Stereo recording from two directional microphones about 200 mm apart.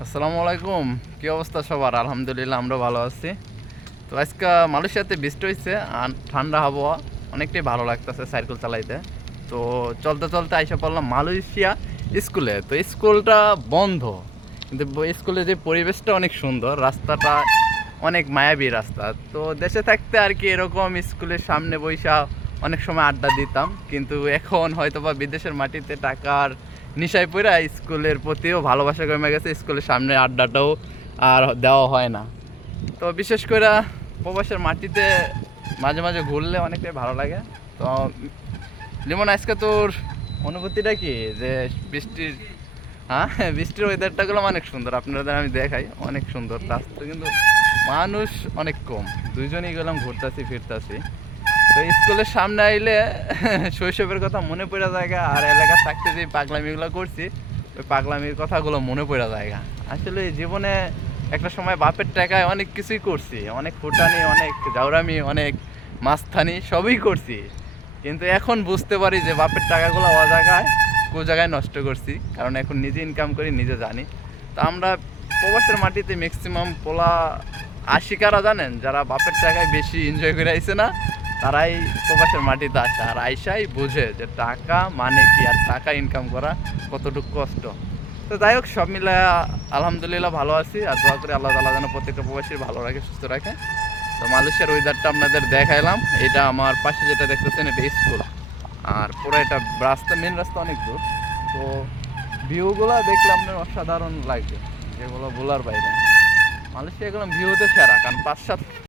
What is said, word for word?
আসসালামু আলাইকুম, কি অবস্থা সবার? আলহামদুলিল্লাহ আমরা ভালো আছি। তো আজকে মালয়েশিয়াতে বৃষ্টি হয়েছে আর ঠান্ডা আবহাওয়া, অনেকটাই ভালো লাগতেছে সাইকেল চালাইতে। তো চলতে চলতে আইসা পড়লাম মালয়েশিয়া স্কুলে। তো স্কুলটা বন্ধ, কিন্তু স্কুলের যে পরিবেশটা অনেক সুন্দর, রাস্তাটা অনেক মায়াবী রাস্তা। তো দেশে থাকতে আর কি এরকম স্কুলের সামনে বৈশা অনেক সময় আড্ডা দিতাম, কিন্তু এখন হয়তো বা বিদেশের মাটিতে টাকার নিশায় পড়া স্কুলের প্রতিও ভালোবাসা কমে গেছে, স্কুলের সামনে আড্ডাটাও আর দেওয়া হয় না। তো বিশেষ করে প্রবাসের মাটিতে মাঝে মাঝে ঘুরলে অনেকটাই ভালো লাগে। তো লিমন, আজকে তোর অনুভূতিটা কি যে বৃষ্টির হ্যাঁ বৃষ্টির ওয়েদারটাগুলো অনেক সুন্দর, আপনাদের আমি দেখাই অনেক সুন্দর রাস্তা, কিন্তু মানুষ অনেক কম। দুইজনেই গেলাম ঘুরতেছি ফিরতেছি। তো স্কুলের সামনে আইলে শৈশবের কথা মনে পড়ে জায়গা, আর এলাকার থাকতে যে পাগলামিগুলো করছি ওই পাগলামির কথাগুলো মনে পড়ে জায়গা। আসলে জীবনে একটা সময় বাপের টাকায় অনেক কিছুই করছি, অনেক ফুটানি, অনেক জাউরামি, অনেক মাস্তানি সবই করছি, কিন্তু এখন বুঝতে পারি যে বাপের টাকাগুলো অ জায়গায় কো জায়গায় নষ্ট করছি, কারণ এখন নিজে ইনকাম করি নিজে জানি। তো আমরা প্রবাসের মাটিতে ম্যাক্সিমাম পোলা আশি কারা জানেন, যারা বাপের টাকায় বেশি এনজয় করে আইছে না, তারাই প্রবাসের মাটিতে আসে, আর আইসাই বুঝে যে টাকা মানে কি আর টাকা ইনকাম করা কতটুকু কষ্ট। তো যাই হোক, সব মিলে আলহামদুলিল্লাহ ভালো আছি, আর দোয়া করি আল্লাহ তাআলা যেন প্রত্যেকটা প্রবাসী ভালো রাখে, সুস্থ রাখে। তো মালয়েশিয়ার ওয়েদারটা আপনাদের দেখাইলাম। এটা আমার পাশে যেটা দেখতেছেন এটা স্কুল, আর পুরো এটা রাস্তা, মেন রাস্তা অনেক দূর। তো ভিউগুলো দেখলে আপনার অসাধারণ লাগবে, যেগুলো বলার বাইরে। মালয়েশিয়া এগুলো ভিউতে সেরা, কারণ পাঁচ সাত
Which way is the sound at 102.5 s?
25° right (ahead or behind).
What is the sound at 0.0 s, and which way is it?
Speech, centre (ahead or behind).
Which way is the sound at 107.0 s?
5° right (ahead or behind).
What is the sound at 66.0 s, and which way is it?
Speech, centre (ahead or behind).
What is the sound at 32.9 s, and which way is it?
Speech, 10° left (ahead or behind).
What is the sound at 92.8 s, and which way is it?
Speech, 15° left (ahead or behind).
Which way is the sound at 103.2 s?
5° right (ahead or behind).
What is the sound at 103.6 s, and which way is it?
Speech, 15° right (ahead or behind).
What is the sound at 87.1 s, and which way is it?
Speech, 10° left (ahead or behind).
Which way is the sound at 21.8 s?
10° left (ahead or behind).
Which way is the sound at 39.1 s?
5° right (ahead or behind).